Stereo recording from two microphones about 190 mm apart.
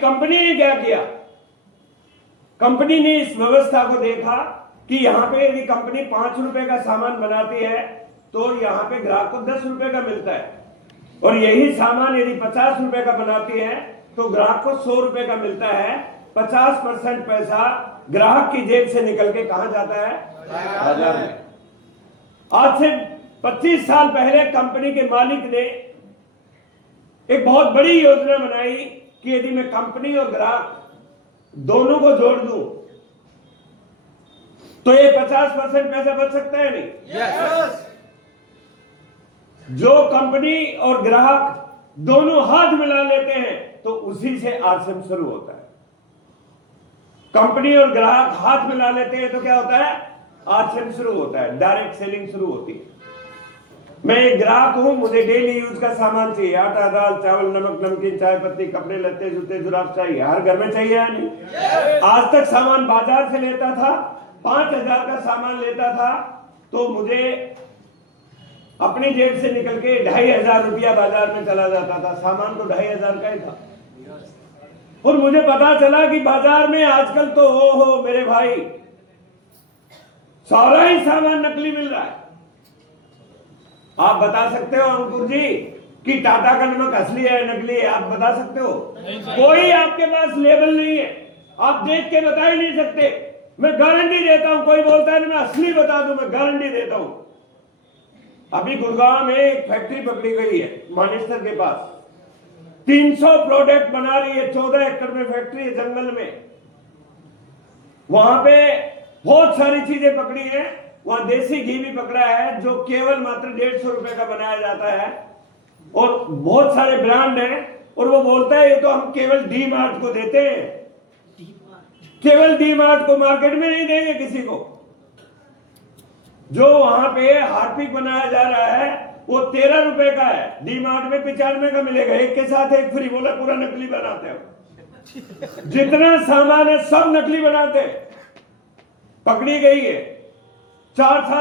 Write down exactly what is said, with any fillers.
Company ने क्या किया, कंपनी ने इस व्यवस्था को देखा कि यहां पे यदि कंपनी पांच रुपए का सामान बनाती है तो यहां पे ग्राहक को दस रुपए का मिलता है, और यही सामान यदि पचास रुपए का बनाती है तो ग्राहक को सौ रुपए का मिलता है। पचास परसेंट पैसा ग्राहक की जेब से निकल के कहां जाता है, बाजार में। आज से पच्चीस साल पहले कंपनी के मालिक ने एक बहुत बड़ी योजना बनाई कि यदि मैं कंपनी और ग्राहक दोनों को जोड़ दूं तो ये पचास परसेंट पैसा बच सकता है नहीं। yes. जो कंपनी और ग्राहक दोनों हाथ मिला लेते हैं तो उसी से आरसीएम शुरू होता है। कंपनी और ग्राहक हाथ मिला लेते हैं तो क्या होता है, आरसीएम शुरू होता है, डायरेक्ट सेलिंग शुरू होती है। मैं एक ग्राहक हूं, मुझे डेली यूज का सामान चाहिए, आटा दाल चावल नमक नमकीन चाय पत्ती कपड़े लत्ते जूते जुराब चाहिए, हर घर में चाहिए या नहीं। yes. आज तक सामान बाजार से लेता था, पांच हजार का सामान लेता था तो मुझे अपनी जेब से निकल के ढाई हजार रुपया बाजार में चला जाता था, सामान तो ढाई हजार का ही था। और मुझे पता चला कि बाजार में आजकल तो हो हो मेरे भाई सारा ही सामान नकली मिल रहा है। आप बता सकते हो अंकुर जी कि टाटा का नमक असली है नकली है, आप बता सकते हो? कोई आपके पास लेबल नहीं है, आप देख के बता ही नहीं सकते। मैं गारंटी देता हूं, कोई बोलता है मैं असली बता दूं, मैं गारंटी देता हूं। अभी गुड़गांव में एक फैक्ट्री पकड़ी गई है मानेसर के पास, तीन सौ प्रोडक्ट बना रही है, चौदह एकड़ में फैक्ट्री है जंगल में। वहां पे बहुत सारी चीजें पकड़ी है, वहां देसी घी भी पकड़ा है जो केवल मात्र डेढ़ सौ रुपए का बनाया जाता है, और बहुत सारे ब्रांड हैं। और वो बोलता है ये तो हम केवल डी मार्ट को देते हैं, केवल डी मार्ट को, मार्केट में नहीं देंगे किसी को। जो वहां पे हार्पिक बनाया जा रहा है वो तेरह रुपए का है, डी मार्ट में पिचानवे का मिलेगा, एक के साथ एक फ्री। बोला पूरा नकली बनाते हैं, जितना सामान है सब नकली बनाते हैं। पकड़ी गई है चार साल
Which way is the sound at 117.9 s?
65° left (ahead or behind).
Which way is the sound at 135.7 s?
65° left (ahead or behind).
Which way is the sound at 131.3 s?
60° left (ahead or behind).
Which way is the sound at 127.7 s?
65° left (ahead or behind).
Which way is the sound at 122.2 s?
60° left (ahead or behind).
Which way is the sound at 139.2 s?
65° left (ahead or behind).